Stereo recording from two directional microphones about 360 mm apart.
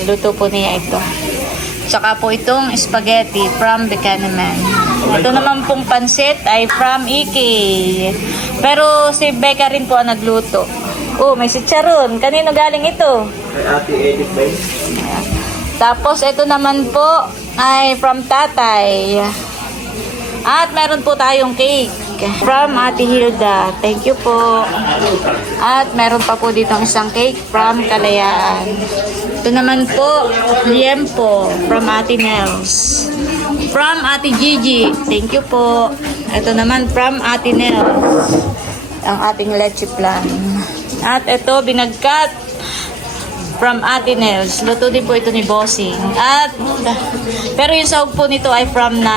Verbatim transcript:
Luto po niya ito. Tsaka po itong spaghetti from Buchanan. Ito naman pong pansit ay from E K. Pero si Becca rin po ang nagluto. Oh, may chicharon. Kanino galing ito? Kay Ate Edith Bay. Tapos ito naman po ay from Tatay. At meron po tayong cake from Ate Hilda. Thank you po. At meron pa po dito isang cake from Kalayaan. Ito naman po, liempo from Ate Nels. From Ate Gigi. Thank you po. Ito naman from Ate Nels. Ang ating leche plan. At ito, binagkat from Ate Nels. Luto din po ito ni Bossing. At, pero yung sahog po nito ay from na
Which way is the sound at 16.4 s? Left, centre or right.
Centre.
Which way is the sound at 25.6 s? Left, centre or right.
Centre.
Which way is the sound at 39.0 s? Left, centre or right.
Centre.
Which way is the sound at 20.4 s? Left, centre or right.
Centre.